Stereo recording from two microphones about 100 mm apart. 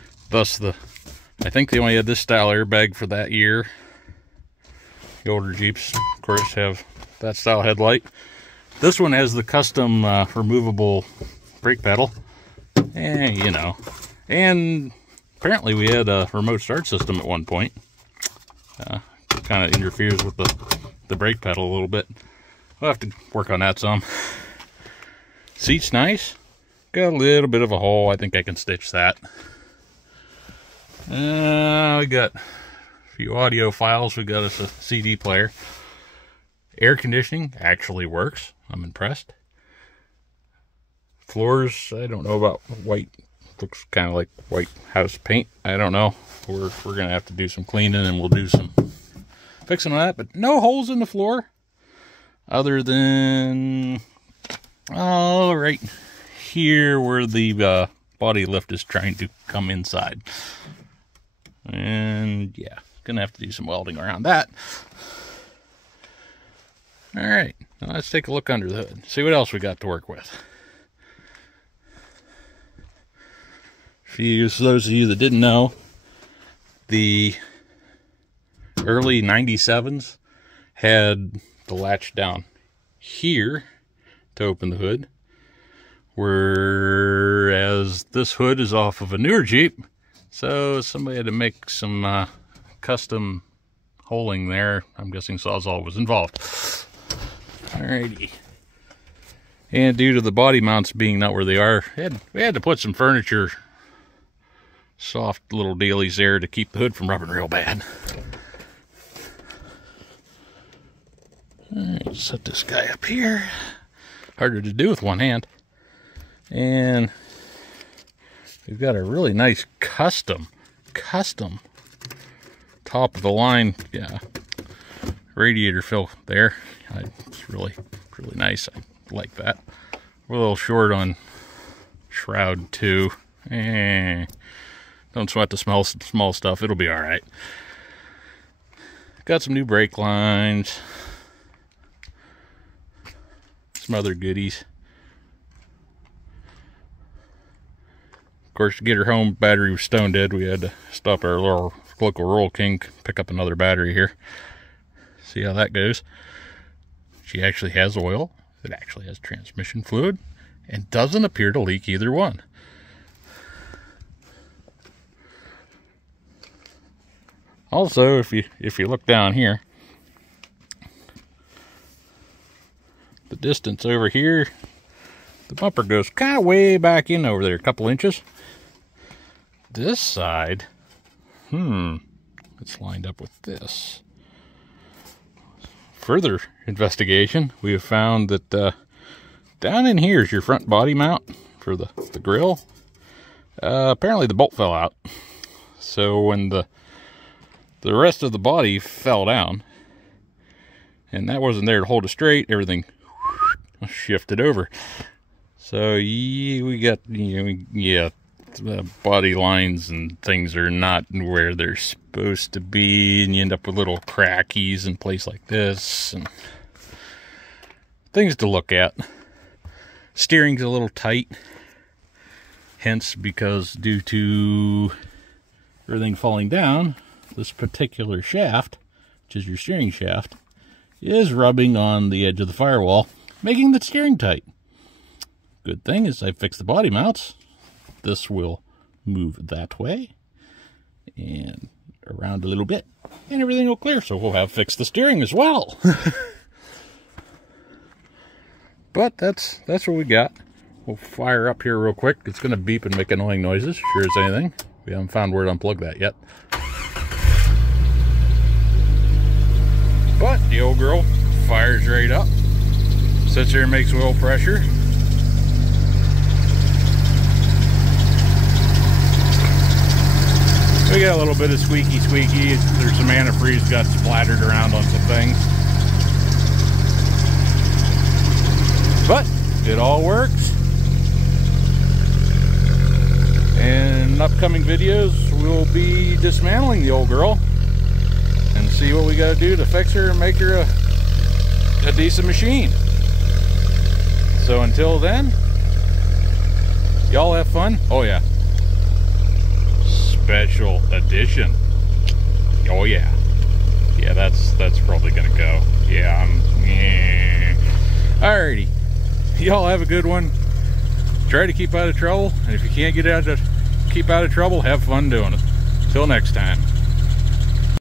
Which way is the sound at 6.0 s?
20° left (ahead or behind).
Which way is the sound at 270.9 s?
10° right (ahead or behind).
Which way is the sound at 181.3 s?
10° left (ahead or behind).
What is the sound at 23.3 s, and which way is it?
Speech, 5° left (ahead or behind).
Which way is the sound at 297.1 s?
20° right (ahead or behind).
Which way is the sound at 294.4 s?
15° right (ahead or behind).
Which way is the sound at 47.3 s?
55° left (ahead or behind).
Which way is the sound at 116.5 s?
50° left (ahead or behind).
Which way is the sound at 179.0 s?
25° left (ahead or behind).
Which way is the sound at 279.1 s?
25° right (ahead or behind).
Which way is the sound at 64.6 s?
25° left (ahead or behind).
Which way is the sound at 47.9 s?
40° left (ahead or behind).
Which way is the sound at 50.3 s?
25° left (ahead or behind).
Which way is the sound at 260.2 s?
Centre (ahead or behind).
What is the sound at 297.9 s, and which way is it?
Speech, 5° right (ahead or behind).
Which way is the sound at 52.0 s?
5° left (ahead or behind).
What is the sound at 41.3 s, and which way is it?
Speech, 25° left (ahead or behind).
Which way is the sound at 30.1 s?
70° left (ahead or behind).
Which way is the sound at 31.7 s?
35° left (ahead or behind).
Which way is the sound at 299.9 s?
10° left (ahead or behind).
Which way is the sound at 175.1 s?
15° left (ahead or behind).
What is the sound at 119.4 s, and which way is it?
Speech, 25° left (ahead or behind).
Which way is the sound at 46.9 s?
25° left (ahead or behind).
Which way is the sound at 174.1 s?
25° left (ahead or behind).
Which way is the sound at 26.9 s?
20° left (ahead or behind).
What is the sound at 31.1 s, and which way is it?
Speech, 85° left.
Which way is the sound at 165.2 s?
40° left (ahead or behind).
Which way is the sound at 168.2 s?
20° left (ahead or behind).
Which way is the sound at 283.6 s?
20° right (ahead or behind).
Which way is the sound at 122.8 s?
5° left (ahead or behind).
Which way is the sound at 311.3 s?
Centre (ahead or behind).